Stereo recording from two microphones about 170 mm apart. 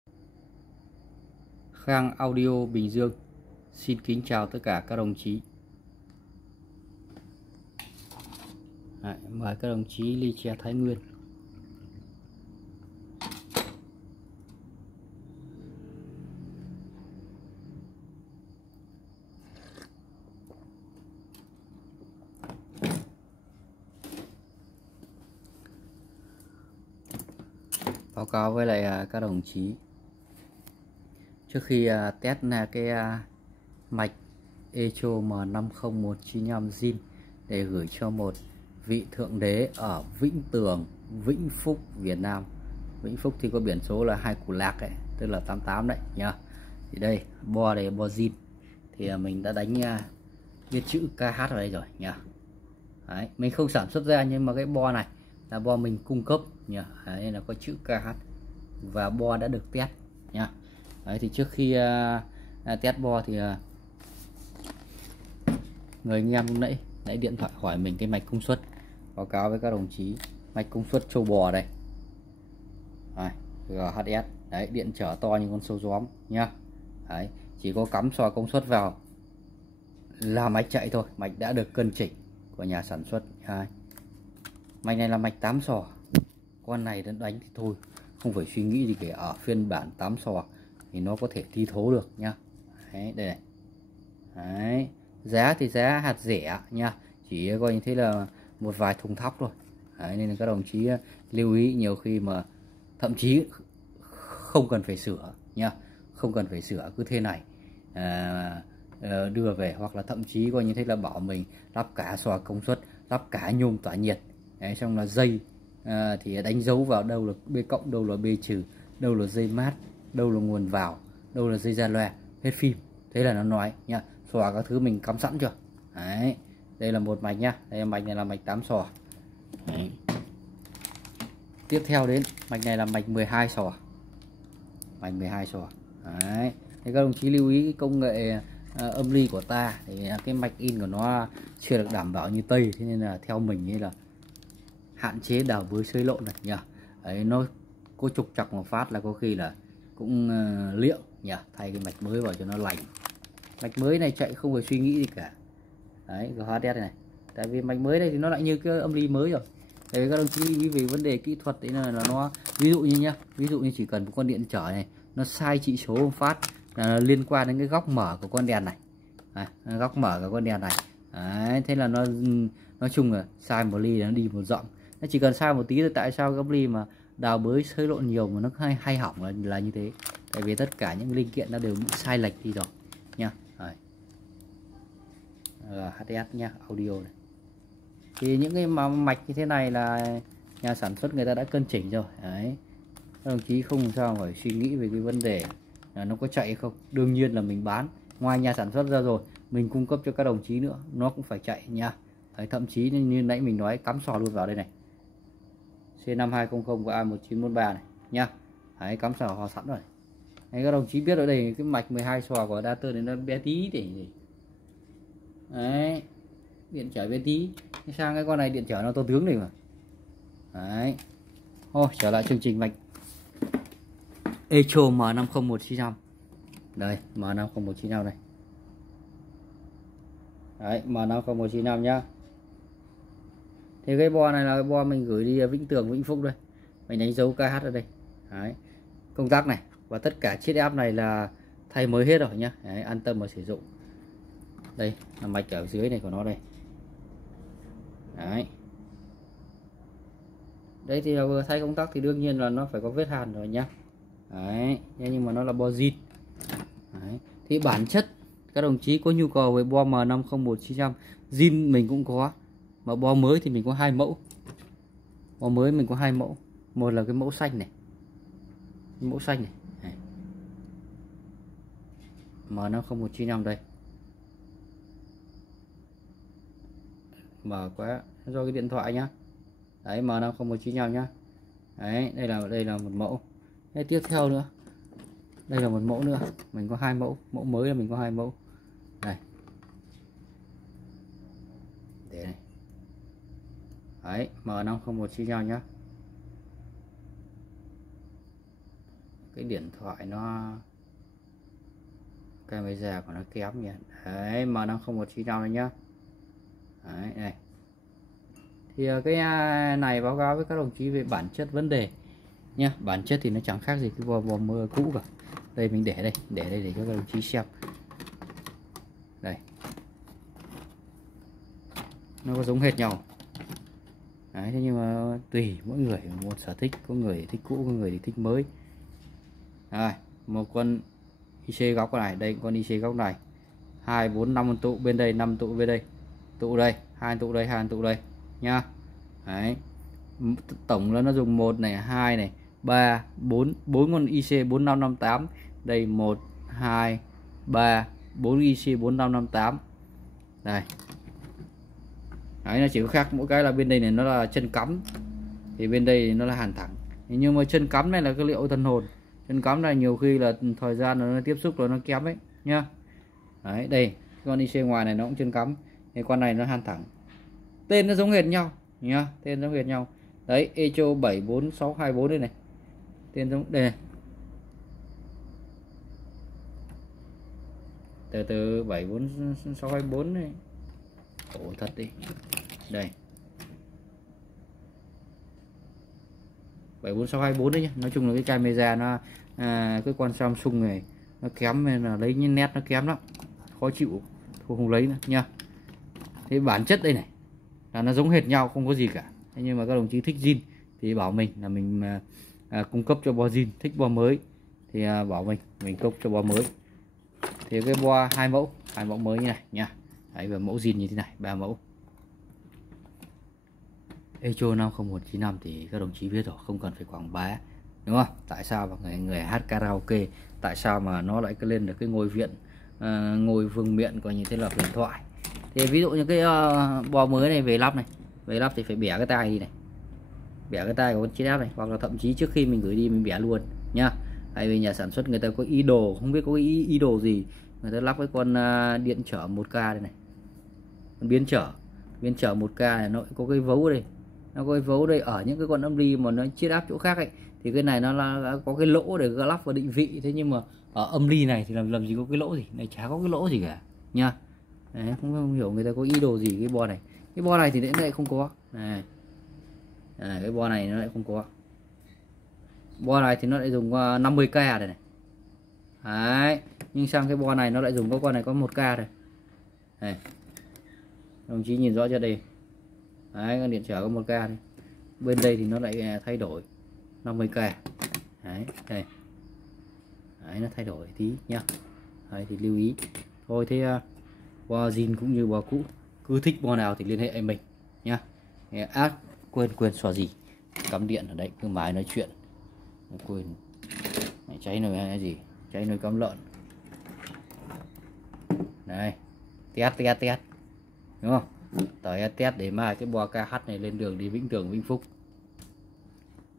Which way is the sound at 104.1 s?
15° right (ahead or behind).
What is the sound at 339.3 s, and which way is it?
Speech, 10° right (ahead or behind).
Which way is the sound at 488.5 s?
15° right (ahead or behind).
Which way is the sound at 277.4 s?
10° right (ahead or behind).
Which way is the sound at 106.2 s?
15° right (ahead or behind).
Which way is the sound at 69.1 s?
15° right (ahead or behind).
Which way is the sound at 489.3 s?
5° left (ahead or behind).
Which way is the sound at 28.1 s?
5° right (ahead or behind).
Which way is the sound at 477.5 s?
15° right (ahead or behind).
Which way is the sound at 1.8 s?
10° right (ahead or behind).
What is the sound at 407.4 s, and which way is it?
Speech, 20° right (ahead or behind).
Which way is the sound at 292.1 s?
20° right (ahead or behind).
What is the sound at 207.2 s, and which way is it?
Speech, 10° right (ahead or behind).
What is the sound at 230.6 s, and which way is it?
Speech, 15° right (ahead or behind).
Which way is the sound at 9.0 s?
10° right (ahead or behind).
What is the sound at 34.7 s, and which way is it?
Speech, 15° right (ahead or behind).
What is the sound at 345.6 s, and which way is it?
A man's voice, 10° right (ahead or behind).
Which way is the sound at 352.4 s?
15° right (ahead or behind).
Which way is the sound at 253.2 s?
15° right (ahead or behind).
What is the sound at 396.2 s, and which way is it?
Speech, 15° right (ahead or behind).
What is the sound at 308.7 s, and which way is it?
Speech, 20° right (ahead or behind).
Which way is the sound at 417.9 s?
20° right (ahead or behind).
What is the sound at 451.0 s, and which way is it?
Speech, 15° right (ahead or behind).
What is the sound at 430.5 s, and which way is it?
Speech, 5° right (ahead or behind).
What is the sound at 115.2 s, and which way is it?
Speech, 15° right (ahead or behind).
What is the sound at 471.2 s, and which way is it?
Speech, 10° right (ahead or behind).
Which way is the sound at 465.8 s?
5° right (ahead or behind).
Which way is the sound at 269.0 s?
15° right (ahead or behind).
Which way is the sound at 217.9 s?
10° right (ahead or behind).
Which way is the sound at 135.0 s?
15° right (ahead or behind).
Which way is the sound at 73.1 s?
15° right (ahead or behind).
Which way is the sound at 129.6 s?
35° right (ahead or behind).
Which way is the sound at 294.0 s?
20° right (ahead or behind).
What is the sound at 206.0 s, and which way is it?
Speech, 10° right (ahead or behind).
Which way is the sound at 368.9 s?
5° right (ahead or behind).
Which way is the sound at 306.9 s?
20° right (ahead or behind).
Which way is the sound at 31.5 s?
20° right (ahead or behind).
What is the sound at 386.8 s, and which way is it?
Speech, 15° right (ahead or behind).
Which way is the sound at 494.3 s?
10° right (ahead or behind).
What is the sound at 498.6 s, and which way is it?
Speech, 10° right (ahead or behind).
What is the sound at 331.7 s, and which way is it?
Speech, 5° right (ahead or behind).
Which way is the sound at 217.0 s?
15° left (ahead or behind).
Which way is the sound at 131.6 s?
20° right (ahead or behind).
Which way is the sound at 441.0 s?
5° right (ahead or behind).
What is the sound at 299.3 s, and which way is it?
Speech, 15° right (ahead or behind).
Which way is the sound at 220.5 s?
20° right (ahead or behind).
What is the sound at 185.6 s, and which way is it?
Speech, 10° right (ahead or behind).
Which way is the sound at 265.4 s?
25° right (ahead or behind).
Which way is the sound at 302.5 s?
15° right (ahead or behind).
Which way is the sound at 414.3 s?
10° right (ahead or behind).